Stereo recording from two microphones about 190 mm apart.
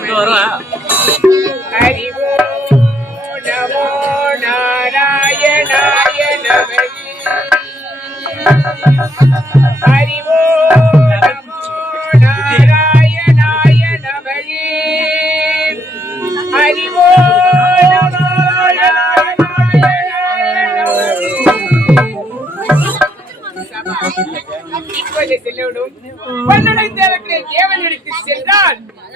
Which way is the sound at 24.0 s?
45° right (ahead or behind).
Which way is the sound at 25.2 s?
10° right (ahead or behind).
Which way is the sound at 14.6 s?
5° right (ahead or behind).